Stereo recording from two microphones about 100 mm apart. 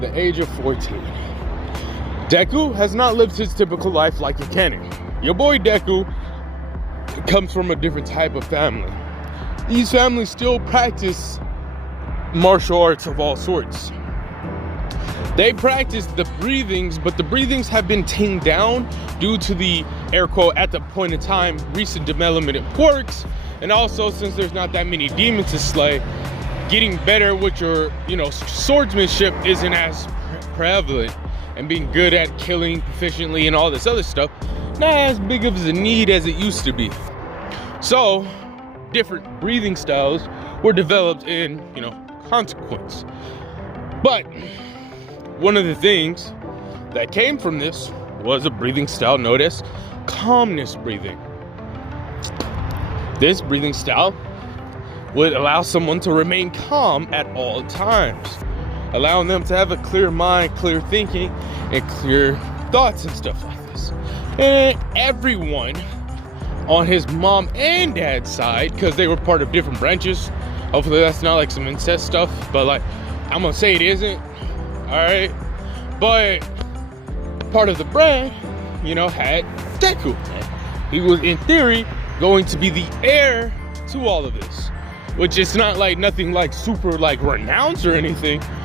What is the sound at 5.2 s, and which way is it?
Speech, 55° right (ahead or behind).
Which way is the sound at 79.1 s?
55° right (ahead or behind).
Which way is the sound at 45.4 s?
90° right.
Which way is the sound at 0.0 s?
50° right (ahead or behind).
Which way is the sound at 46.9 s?
40° right (ahead or behind).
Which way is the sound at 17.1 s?
55° right (ahead or behind).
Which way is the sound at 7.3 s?
80° right.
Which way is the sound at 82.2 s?
40° right (ahead or behind).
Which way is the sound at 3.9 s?
35° right (ahead or behind).